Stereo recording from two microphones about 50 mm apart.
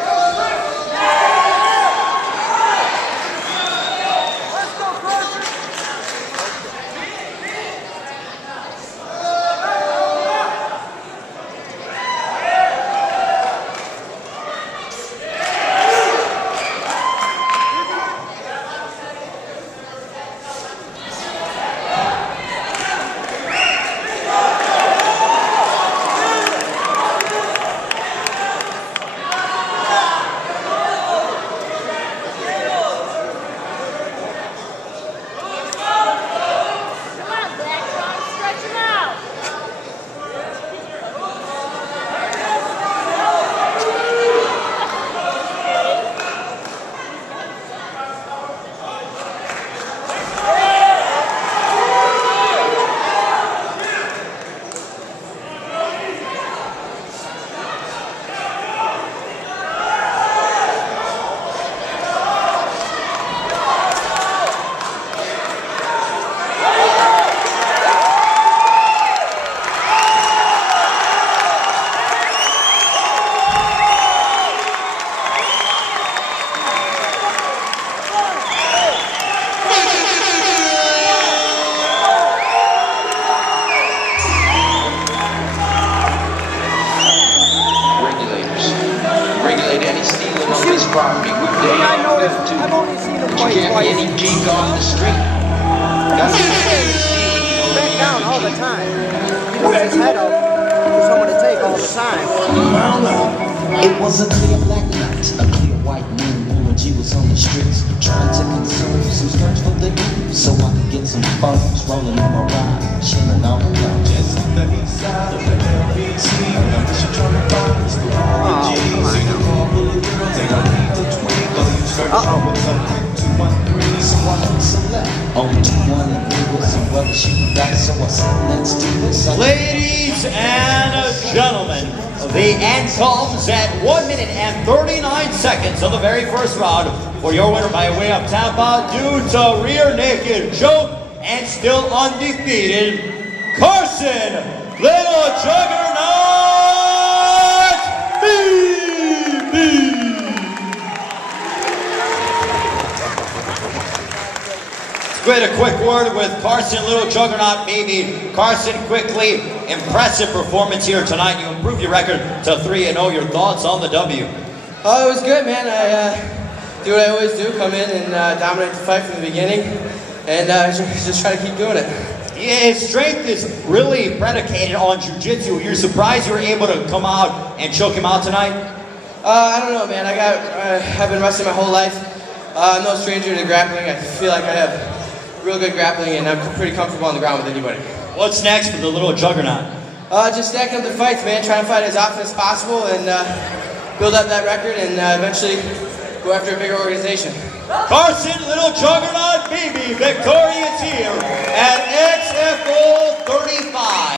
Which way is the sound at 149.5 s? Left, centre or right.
Centre.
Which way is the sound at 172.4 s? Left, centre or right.
Centre.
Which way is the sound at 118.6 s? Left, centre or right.
Centre.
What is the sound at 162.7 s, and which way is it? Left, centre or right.
A man's voice, centre.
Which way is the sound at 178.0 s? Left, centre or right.
Right.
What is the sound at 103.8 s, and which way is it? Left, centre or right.
A man's voice, right.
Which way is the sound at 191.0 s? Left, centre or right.
Centre.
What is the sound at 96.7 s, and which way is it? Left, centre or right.
Music, centre.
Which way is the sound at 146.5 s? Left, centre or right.
Right.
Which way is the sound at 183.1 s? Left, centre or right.
Centre.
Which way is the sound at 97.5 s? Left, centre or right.
Right.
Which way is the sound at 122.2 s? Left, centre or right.
Centre.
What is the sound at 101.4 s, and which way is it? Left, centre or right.
Speech, right.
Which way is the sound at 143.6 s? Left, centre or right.
Centre.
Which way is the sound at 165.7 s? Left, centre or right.
Right.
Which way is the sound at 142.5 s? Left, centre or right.
Centre.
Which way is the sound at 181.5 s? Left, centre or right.
Centre.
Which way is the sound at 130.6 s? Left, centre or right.
Centre.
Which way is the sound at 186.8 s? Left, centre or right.
Centre.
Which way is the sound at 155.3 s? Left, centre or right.
Right.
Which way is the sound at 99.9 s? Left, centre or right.
Right.